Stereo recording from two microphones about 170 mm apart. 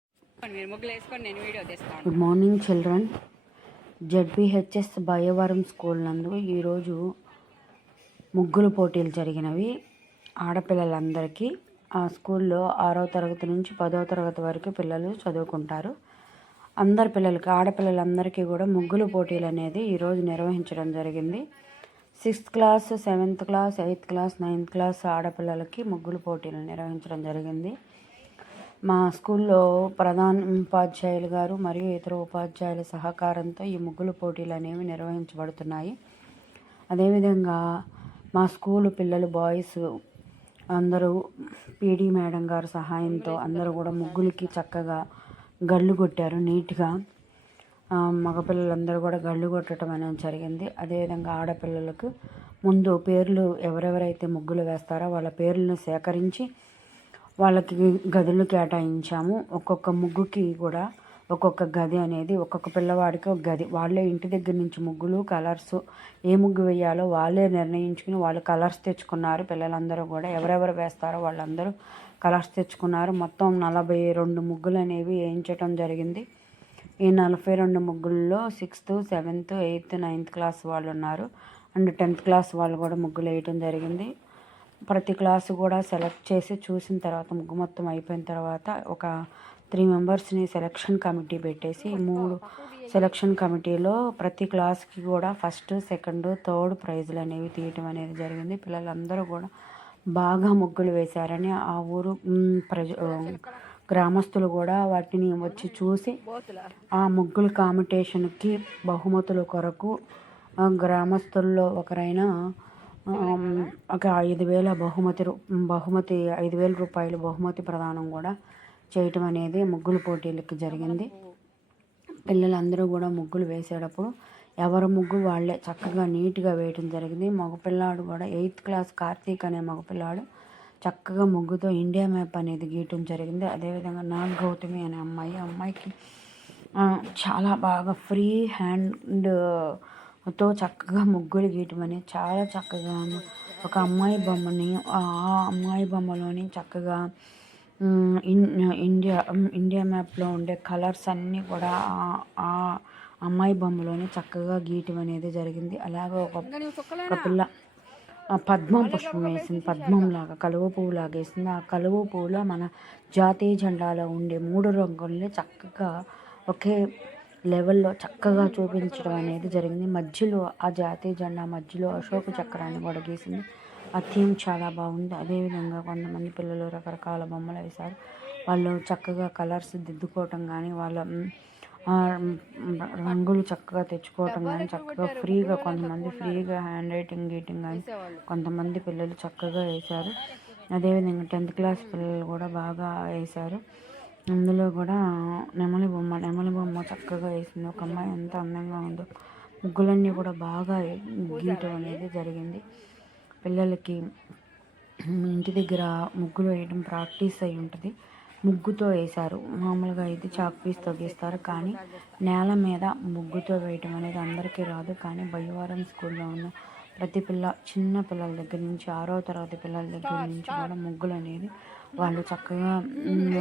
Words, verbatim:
Good morning children. ZPHS Bayyavaram school నందు ఈరోజు ముగ్గులు పోటీలు జరిగినవి. ఆడపిల్లలందరికీ ఆ స్కూల్లో ఆరో తరగతి నుంచి పదో తరగతి వరకు పిల్లలు చదువుకుంటారు. అందరి పిల్లలకి ఆడపిల్లలందరికీ కూడా ముగ్గులు పోటీలు అనేది ఈరోజు నిర్వహించడం జరిగింది. Sixth class, seventh class, eighth class, ninth class ఆడపిల్లలకి ముగ్గులు పోటీలు నిర్వహించడం జరిగింది. మా స్కూల్లో ప్రధాన ఉపాధ్యాయులు గారు మరియు ఇతర ఉపాధ్యాయుల సహకారంతో ఈ ముగ్గులు పోటీలు అనేవి నిర్వహించబడుతున్నాయి. అదేవిధంగా మా స్కూలు పిల్లలు బాయ్స్ అందరూ పీడీ మేడం గారి సహాయంతో అందరూ కూడా ముగ్గులకి చక్కగా గళ్ళు కొట్టారు. నీట్గా మగపిల్లలందరూ కూడా గళ్ళు కొట్టడం అనేది జరిగింది. అదేవిధంగా ఆడపిల్లలకు ముందు పేర్లు ఎవరెవరైతే ముగ్గులు వేస్తారో వాళ్ళ పేర్లను సేకరించి వాళ్ళకి గదులు కేటాయించాము. ఒక్కొక్క ముగ్గుకి కూడా ఒక్కొక్క గది అనేది ఒక్కొక్క పిల్లవాడికి ఒక గది. వాళ్ళే ఇంటి దగ్గర నుంచి ముగ్గులు కలర్స్ ఏ ముగ్గు వేయాలో వాళ్ళే నిర్ణయించుకుని వాళ్ళు కలర్స్ తెచ్చుకున్నారు. పిల్లలందరూ కూడా ఎవరెవరు వేస్తారో వాళ్ళందరూ కలర్స్ తెచ్చుకున్నారు. మొత్తం నలభై రెండు ముగ్గులు అనేవి వేయించడం జరిగింది. ఈ నలభై రెండు ముగ్గుల్లో sixth, seventh, eighth, ninth class వాళ్ళు ఉన్నారు. అండ్ టెన్త్ క్లాస్ వాళ్ళు కూడా ముగ్గులు వేయటం జరిగింది. ప్రతి క్లాసు కూడా సెలెక్ట్ చేసి చూసిన తర్వాత ముగ్గు మొత్తం అయిపోయిన తర్వాత ఒక త్రీ మెంబర్స్ని సెలక్షన్ కమిటీ పెట్టేసి మూడు సెలక్షన్ కమిటీలో ప్రతి క్లాస్కి కూడా ఫస్ట్, సెకండ్, థర్డ్ ప్రైజులు అనేవి తీయటం అనేది జరిగింది. పిల్లలందరూ కూడా బాగా ముగ్గులు వేశారని ఆ ఊరు ప్రజ గ్రామస్తులు కూడా వాటిని వచ్చి చూసి ఆ ముగ్గుల కాంపిటీషన్కి బహుమతుల కొరకు గ్రామస్తుల్లో ఒకరైన ఒక ఐదు వేల బహుమతి బహుమతి ఐదు వేల రూపాయలు బహుమతి ప్రదానం కూడా చేయటం అనేది ముగ్గుల పోటీలకి జరిగింది. పిల్లలందరూ కూడా ముగ్గులు వేసేటప్పుడు ఎవరి ముగ్గు వాళ్ళే చక్కగా నీట్గా వేయటం జరిగింది. మగపిల్లాడు కూడా ఎయిత్ క్లాస్ కార్తీక్ అనే మగపిల్లాడు చక్కగా ముగ్గుతో ఇండియా మ్యాప్ అనేది గీయటం జరిగింది. అదేవిధంగా నాగ్ గౌతమి అనే అమ్మాయి అమ్మాయికి చాలా బాగా ఫ్రీ హ్యాండ్తో చక్కగా ముగ్గులు గీయటం అనేది చాలా చక్కగా ఒక అమ్మాయి బొమ్మని ఆ అమ్మాయి బొమ్మలోని చక్కగా ఇండియా ఇండియా మ్యాప్లో ఉండే కలర్స్ అన్నీ కూడా ఆ అమ్మాయి బొమ్మలోని చక్కగా గీయటం అనేది జరిగింది. అలాగే ఒక ఒక పిల్ల పద్మం పుష్పం వేసింది, పద్మంలాగా కలువ పువ్వు లాగా వేసింది. ఆ కలువ పువ్వులో మన జాతీయ జెండాలో ఉండే మూడు రంగుల్ని చక్కగా ఒకే లెవెల్లో చక్కగా చూపించడం అనేది జరిగింది. మధ్యలో ఆ జాతీయ జెండా మధ్యలో అశోక చక్రాన్ని కూడా గీసింది. ఆ థీమ్ చాలా బాగుంది. అదేవిధంగా కొంతమంది పిల్లలు రకరకాల బొమ్మలు వేశారు. వాళ్ళు చక్కగా కలర్స్ దిద్దుకోవటం కానీ వాళ్ళ రంగులు చక్కగా తెచ్చుకోవటం కానీ చక్కగా ఫ్రీగా కొంతమంది ఫ్రీగా హ్యాండ్ రైటింగ్ గీటింగ్ కానీ కొంతమంది పిల్లలు చక్కగా వేశారు. అదేవిధంగా టెన్త్ క్లాస్ పిల్లలు కూడా బాగా వేశారు. అందులో కూడా నెమలి బొమ్మ నెమలి బొమ్మ చక్కగా వేసింది. ఒక అమ్మాయి ఎంత అందంగా ఉందో ముగ్గులన్నీ కూడా బాగా గీయటం అనేది జరిగింది. పిల్లలకి ఇంటి దగ్గర ముగ్గులు వేయడం ప్రాక్టీస్ అయి ఉంటుంది. ముగ్గుతో వేశారు. మామూలుగా అయితే చాక్ పీస్తో గీస్తారు, కానీ నేల మీద ముగ్గుతో వేయటం అనేది అందరికీ రాదు. కానీ బయ్యవరం స్కూల్లో ఉన్న ప్రతి పిల్ల చిన్న పిల్లల దగ్గర నుంచి ఆరో తరగతి పిల్లల దగ్గర నుంచి కూడా ముగ్గులు అనేది వాళ్ళు చక్కగా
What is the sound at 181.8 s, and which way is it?
Speech, 5° right (ahead or behind).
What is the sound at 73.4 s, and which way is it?
Speech, 40° right (ahead or behind).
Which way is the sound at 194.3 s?
10° right (ahead or behind).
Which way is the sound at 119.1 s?
5° left (ahead or behind).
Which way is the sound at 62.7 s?
10° left (ahead or behind).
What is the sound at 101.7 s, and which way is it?
Speech, 20° right (ahead or behind).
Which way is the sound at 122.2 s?
5° left (ahead or behind).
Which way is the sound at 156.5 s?
5° left (ahead or behind).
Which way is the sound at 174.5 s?
15° right (ahead or behind).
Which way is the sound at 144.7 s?
20° right (ahead or behind).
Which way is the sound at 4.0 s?
10° left (ahead or behind).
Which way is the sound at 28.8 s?
5° left (ahead or behind).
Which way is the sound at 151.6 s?
15° right (ahead or behind).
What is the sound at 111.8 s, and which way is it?
A woman's voice, 10° left (ahead or behind).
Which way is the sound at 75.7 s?
5° left (ahead or behind).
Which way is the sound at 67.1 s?
10° left (ahead or behind).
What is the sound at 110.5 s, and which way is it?
Speech, 5° left (ahead or behind).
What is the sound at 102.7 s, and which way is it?
Speech, centre (ahead or behind).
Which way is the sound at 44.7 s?
10° left (ahead or behind).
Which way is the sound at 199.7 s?
5° right (ahead or behind).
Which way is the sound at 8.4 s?
Centre (ahead or behind).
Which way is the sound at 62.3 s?
10° right (ahead or behind).